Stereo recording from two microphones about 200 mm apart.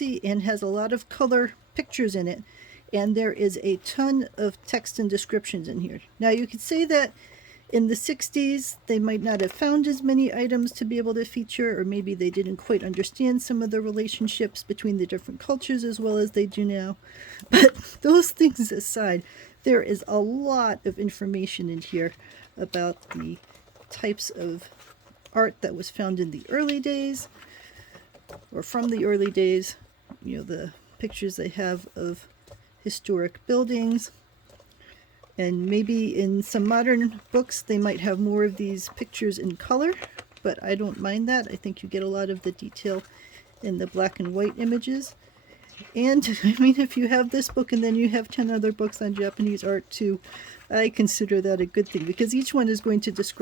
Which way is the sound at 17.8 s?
50° right (ahead or behind).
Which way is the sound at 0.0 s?
40° right (ahead or behind).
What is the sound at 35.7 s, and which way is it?
Speech, 45° right (ahead or behind).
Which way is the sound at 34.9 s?
45° right (ahead or behind).